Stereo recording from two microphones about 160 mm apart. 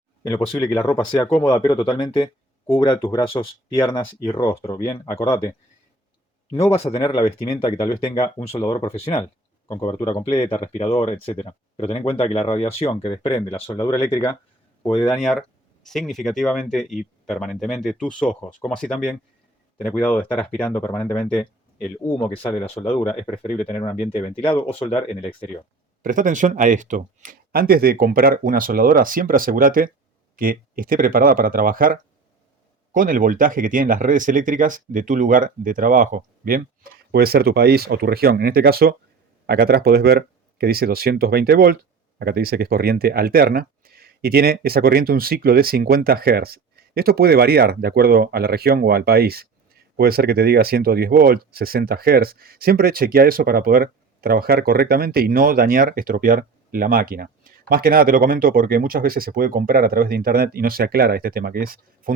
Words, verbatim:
en lo posible que la ropa sea cómoda, pero totalmente cubra tus brazos, piernas y rostro. Bien, acordate, no vas a tener la vestimenta que tal vez tenga un soldador profesional, con cobertura completa, respirador, etcétera. Pero ten en cuenta que la radiación que desprende la soldadura eléctrica puede dañar significativamente y permanentemente tus ojos. Como así también, tener cuidado de estar aspirando permanentemente el humo que sale de la soldadura. Es preferible tener un ambiente ventilado o soldar en el exterior. Presta atención a esto. Antes de comprar una soldadora, siempre asegúrate que esté preparada para trabajar con el voltaje que tienen las redes eléctricas de tu lugar de trabajo. Bien, puede ser tu país o tu región. En este caso, acá atrás podés ver que dice doscientos veinte volts. Acá te dice que es corriente alterna. Y tiene esa corriente un ciclo de cincuenta hertz. Esto puede variar de acuerdo a la región o al país. Puede ser que te diga ciento diez volts, sesenta hertz. Siempre chequea eso para poder trabajar correctamente y no dañar, estropear la máquina. Más que nada te lo comento porque muchas veces se puede comprar a través de internet y no se aclara este tema, que es fundamental.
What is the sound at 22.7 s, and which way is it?
Speech, 35° left (ahead or behind).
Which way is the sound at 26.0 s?
55° right (ahead or behind).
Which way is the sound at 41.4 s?
70° right (ahead or behind).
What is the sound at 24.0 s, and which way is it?
Speech, 35° left (ahead or behind).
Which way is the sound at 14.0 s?
10° left (ahead or behind).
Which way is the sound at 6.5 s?
40° left (ahead or behind).